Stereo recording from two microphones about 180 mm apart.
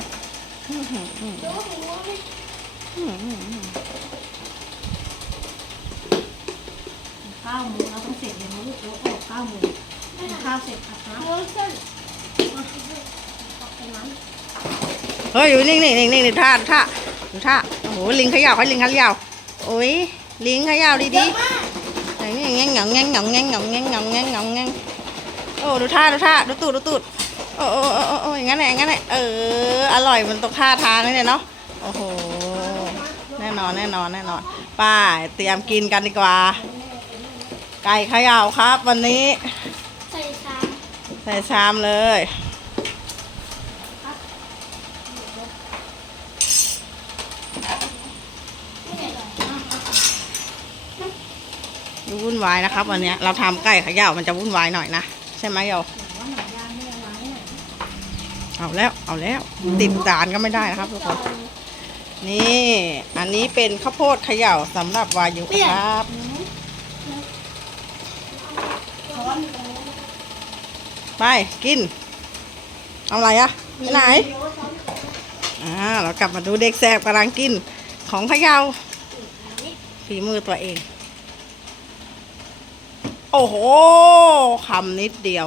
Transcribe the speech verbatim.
ข้าวหมูเราต้องเสร็จเลยนะลูกเราออกข้าวหมูข้าวเสร็จครับเฮ้ยอยู่นิ่งนิ่งนิ่งนิ่งท่าท่าท่าโอ้โหลิงขย่าวให้ลิงขย่าวโอ้ยลิงขย่าวดีดีอย่างนี้อย่างงี้งงงงงงงงงงงงงโอ้ดูท่าดูท่าดูตูดดูตูดโอ้โอ้โอ้โอ้อย่างงั้นแหละอย่างงั้นแหละเอออร่อยมันตกท่าทางนี่เนาะโอ้โหแน่นอนแน่นอนแน่นอนป้าเตรียมกินกันดีกว่าไก่ขย่าวครับวันนี้ใส่ชามใส่ชามเลยวุ่นวายนะครับวันนี้เราทำไก่ขย่าวมันจะวุ่นวายหน่อยนะใช่ไหมโยเอาแล้วเอาแล้วติดด่านก็ไม่ได้นะครับทุกคนนี่อันนี้เป็นข้าวโพดเขย่าสำหรับวายุครับไปกินเอาอะไรอะไปไหนอ่าเรากลับมาดูเด็กแสบกำลังกินของเขย่าฝีมือตัวเองโอ้โหคำนิดเดียว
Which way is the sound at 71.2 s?
10° right (ahead or behind).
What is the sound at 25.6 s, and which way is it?
Speech, 5° right (ahead or behind).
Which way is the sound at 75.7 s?
5° left (ahead or behind).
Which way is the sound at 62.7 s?
5° left (ahead or behind).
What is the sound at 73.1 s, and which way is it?
Speech, 25° right (ahead or behind).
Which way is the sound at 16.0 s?
5° left (ahead or behind).